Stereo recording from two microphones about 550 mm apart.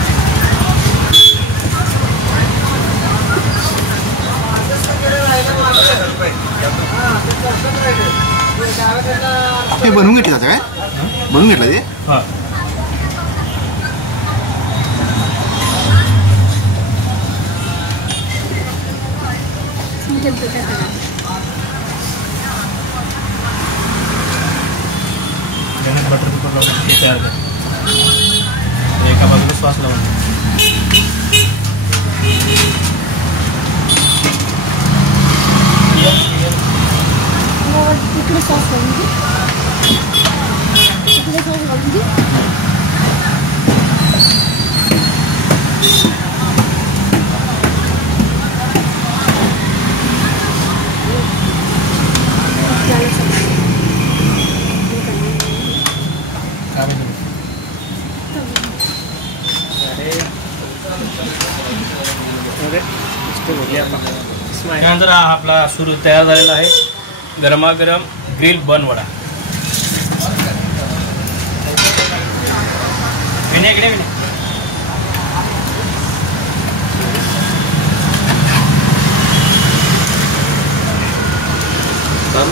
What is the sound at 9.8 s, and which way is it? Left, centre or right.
Speech, left.